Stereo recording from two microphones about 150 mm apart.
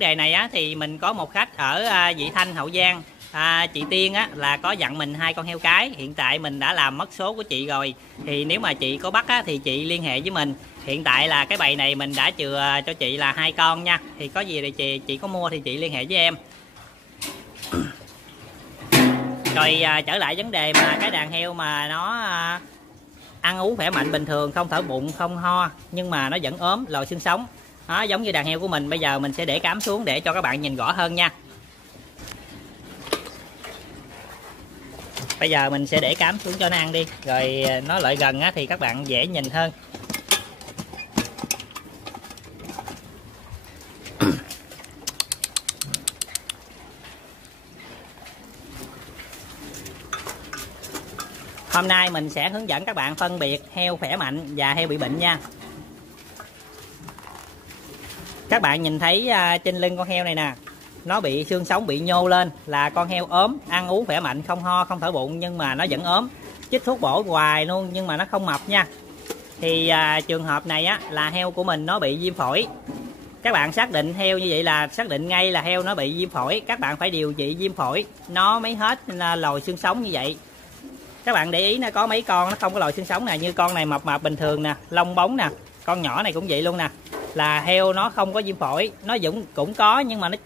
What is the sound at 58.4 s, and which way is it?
Speech, 20° left (ahead or behind).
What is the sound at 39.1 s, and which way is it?
Speech, 15° left (ahead or behind).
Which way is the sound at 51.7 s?
15° left (ahead or behind).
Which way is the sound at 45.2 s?
5° right (ahead or behind).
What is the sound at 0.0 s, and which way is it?
Speech, 5° left (ahead or behind).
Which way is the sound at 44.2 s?
10° right (ahead or behind).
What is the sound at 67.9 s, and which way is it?
Speech, 15° left (ahead or behind).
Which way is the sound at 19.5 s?
5° left (ahead or behind).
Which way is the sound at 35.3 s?
10° left (ahead or behind).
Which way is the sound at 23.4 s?
10° left (ahead or behind).